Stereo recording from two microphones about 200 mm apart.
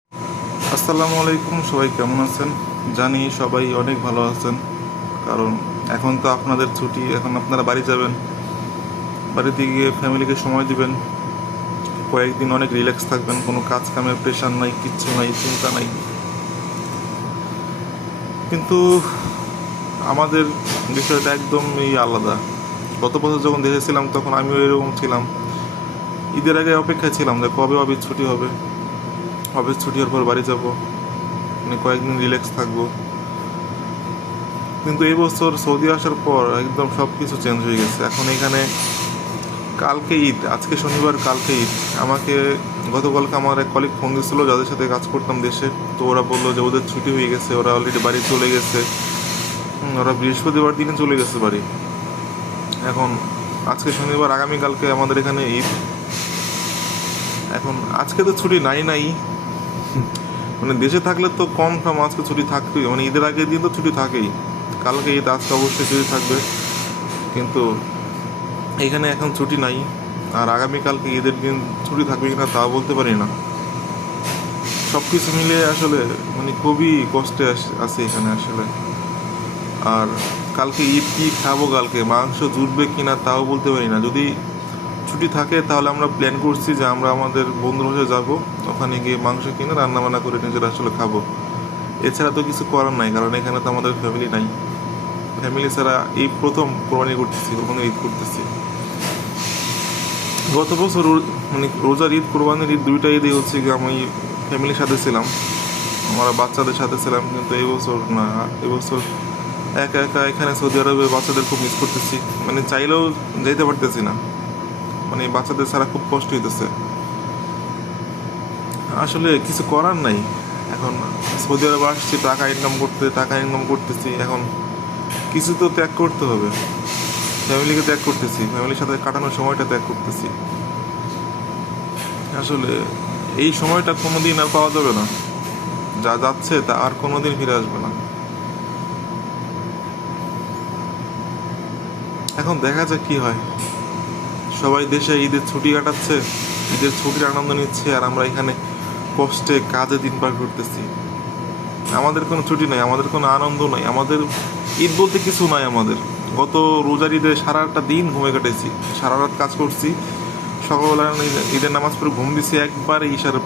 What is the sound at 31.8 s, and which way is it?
Speech, 15° right (ahead or behind).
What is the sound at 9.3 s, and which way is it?
Speech, 15° right (ahead or behind).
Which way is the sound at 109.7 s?
15° right (ahead or behind).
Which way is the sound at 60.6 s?
15° right (ahead or behind).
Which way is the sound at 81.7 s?
15° right (ahead or behind).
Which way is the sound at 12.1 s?
15° right (ahead or behind).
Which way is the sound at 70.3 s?
15° right (ahead or behind).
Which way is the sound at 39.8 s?
10° right (ahead or behind).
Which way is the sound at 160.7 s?
15° right (ahead or behind).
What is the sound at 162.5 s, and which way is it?
Speech, 15° right (ahead or behind).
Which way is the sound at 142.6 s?
15° right (ahead or behind).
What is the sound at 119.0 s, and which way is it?
Speech, 15° right (ahead or behind).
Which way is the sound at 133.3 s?
15° right (ahead or behind).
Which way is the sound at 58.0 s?
15° right (ahead or behind).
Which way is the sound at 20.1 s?
15° right (ahead or behind).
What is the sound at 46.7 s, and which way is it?
Speech, 15° right (ahead or behind).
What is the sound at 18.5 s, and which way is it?
Speech, 15° right (ahead or behind).